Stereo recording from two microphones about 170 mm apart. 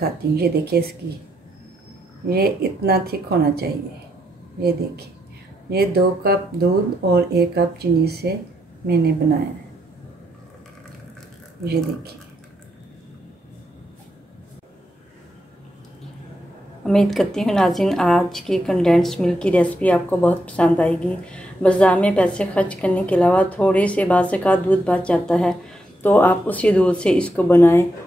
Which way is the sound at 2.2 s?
65° right (ahead or behind).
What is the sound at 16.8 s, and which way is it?
Speech, 5° left (ahead or behind).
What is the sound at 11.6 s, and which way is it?
A woman's voice, 70° right (ahead or behind).